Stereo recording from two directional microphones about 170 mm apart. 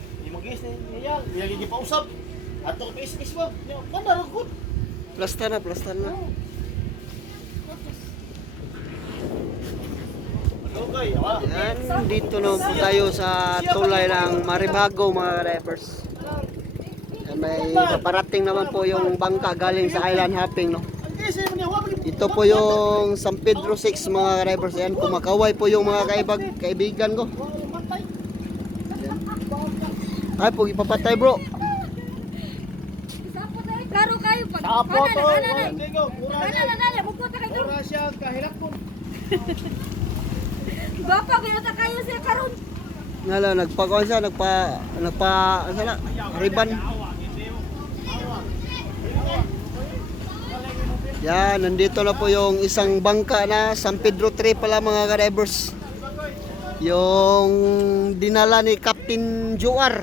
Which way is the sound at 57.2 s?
15° left (ahead or behind).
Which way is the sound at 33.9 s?
65° right (ahead or behind).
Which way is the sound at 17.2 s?
25° right (ahead or behind).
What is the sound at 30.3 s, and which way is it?
Speech, 10° right (ahead or behind).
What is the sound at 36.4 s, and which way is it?
Vehicle, 65° right (ahead or behind).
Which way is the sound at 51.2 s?
5° right (ahead or behind).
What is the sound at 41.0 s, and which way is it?
Speech, 60° right (ahead or behind).